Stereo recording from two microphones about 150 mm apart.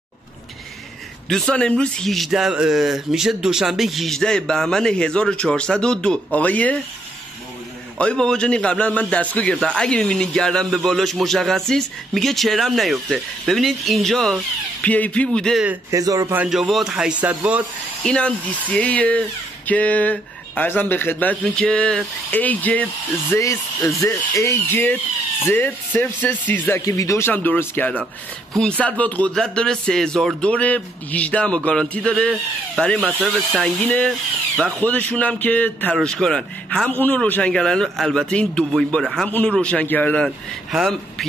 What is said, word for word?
دوستان امروز هجده میشه دوشنبه هجده بهمن هزار و چهارصد و دو. آقای آقای باباجانی قبلا من دستگاه گرفتم، اگه میبینید گردن به بالاش مشخص نیست میگه چهرم نیفته. ببینید اینجا پی ای پی بوده هزار و پنجاه وات هشتصد وات، اینم دی سی ایه که عرضم به خدمتتون که ای جت زد ای جت زد صفر سه سیزده که ویدیوش هم درست کردم. پانصد وات قدرت داره، سه هزار دور، هجده هم گارانتی داره برای مصرف سنگینه و خودشون هم که تراشکارن، هم اونو روشن کردن، البته این دومین باره هم اونو روشن کردن هم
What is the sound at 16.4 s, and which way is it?
A man's voice, centre (ahead or behind).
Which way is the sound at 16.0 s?
25° right (ahead or behind).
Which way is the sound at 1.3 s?
5° left (ahead or behind).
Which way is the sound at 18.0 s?
5° left (ahead or behind).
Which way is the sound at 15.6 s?
10° right (ahead or behind).